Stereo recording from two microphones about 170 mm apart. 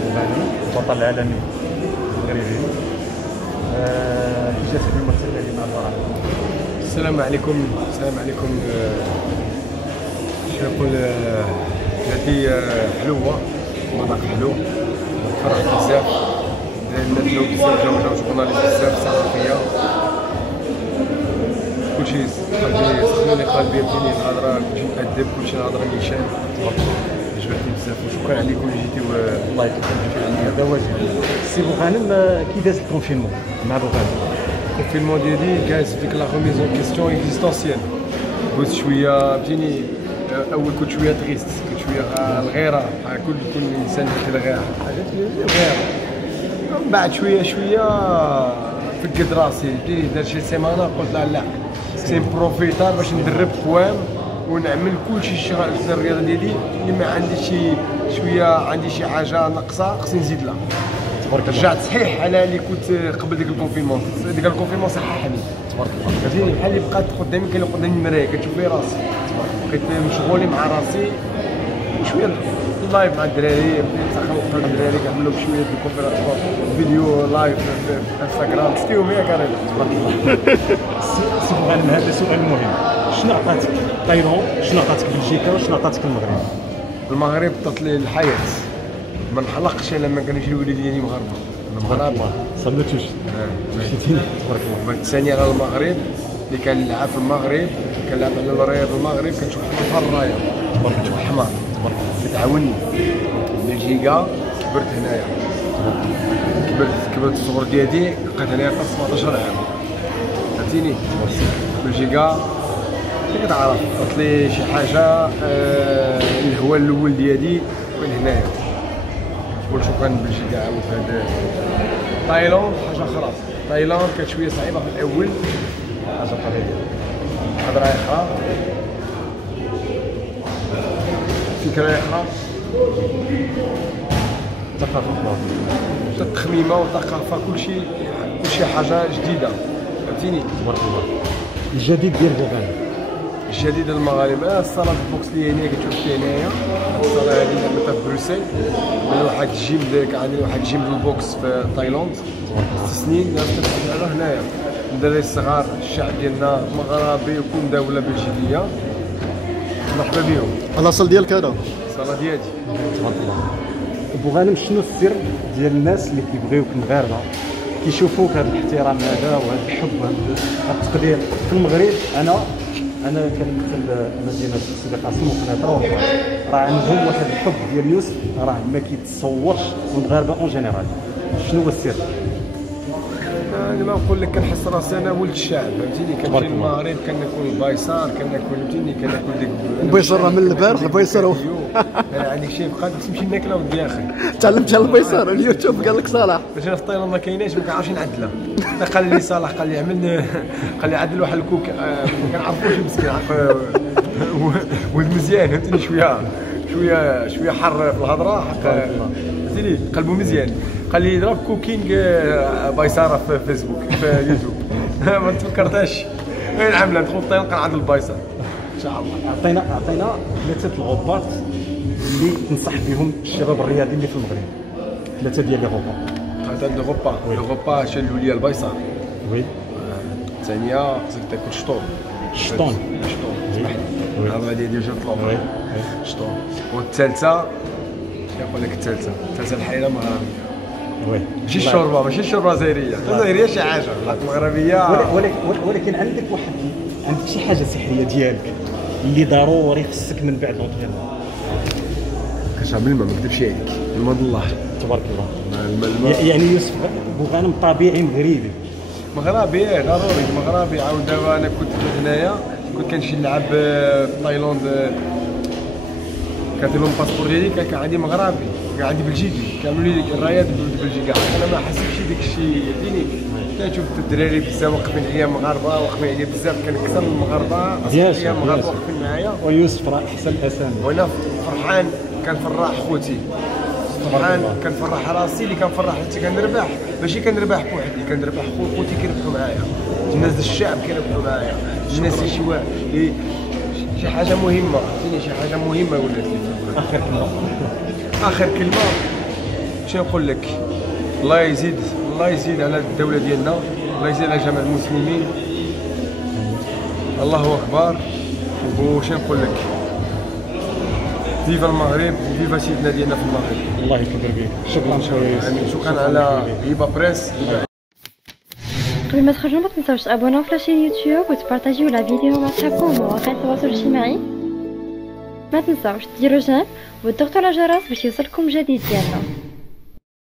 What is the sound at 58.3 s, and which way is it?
Speech, centre (ahead or behind).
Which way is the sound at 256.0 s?
35° right (ahead or behind).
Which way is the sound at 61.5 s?
Centre (ahead or behind).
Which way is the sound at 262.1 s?
5° right (ahead or behind).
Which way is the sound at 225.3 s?
30° right (ahead or behind).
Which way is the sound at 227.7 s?
5° right (ahead or behind).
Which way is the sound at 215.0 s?
5° right (ahead or behind).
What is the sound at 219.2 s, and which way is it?
Speech, 30° right (ahead or behind).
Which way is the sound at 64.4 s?
Centre (ahead or behind).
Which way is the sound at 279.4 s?
40° right (ahead or behind).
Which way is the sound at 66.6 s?
10° left (ahead or behind).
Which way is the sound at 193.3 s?
5° right (ahead or behind).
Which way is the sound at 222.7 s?
10° right (ahead or behind).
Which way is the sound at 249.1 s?
45° right (ahead or behind).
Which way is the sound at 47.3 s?
5° right (ahead or behind).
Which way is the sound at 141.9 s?
35° right (ahead or behind).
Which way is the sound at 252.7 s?
20° right (ahead or behind).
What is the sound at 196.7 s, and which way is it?
Speech, centre (ahead or behind).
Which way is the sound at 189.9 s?
25° right (ahead or behind).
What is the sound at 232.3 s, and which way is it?
Speech, 35° right (ahead or behind).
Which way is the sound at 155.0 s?
5° right (ahead or behind).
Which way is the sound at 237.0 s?
Centre (ahead or behind).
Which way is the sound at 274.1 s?
Centre (ahead or behind).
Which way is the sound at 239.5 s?
5° right (ahead or behind).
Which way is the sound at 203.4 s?
15° left (ahead or behind).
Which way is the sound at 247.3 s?
30° right (ahead or behind).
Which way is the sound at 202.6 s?
15° left (ahead or behind).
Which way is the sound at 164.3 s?
10° right (ahead or behind).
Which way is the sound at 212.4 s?
5° right (ahead or behind).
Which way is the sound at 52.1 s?
5° right (ahead or behind).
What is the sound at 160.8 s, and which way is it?
Speech, 25° right (ahead or behind).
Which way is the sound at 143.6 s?
5° right (ahead or behind).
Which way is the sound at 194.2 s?
25° left (ahead or behind).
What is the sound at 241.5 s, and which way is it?
A man's voice, 5° right (ahead or behind).